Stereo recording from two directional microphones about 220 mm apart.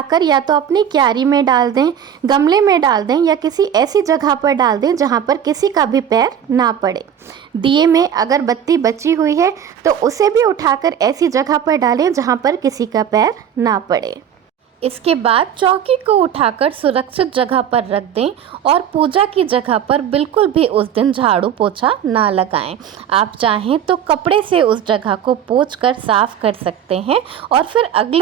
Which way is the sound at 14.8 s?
25° right (ahead or behind).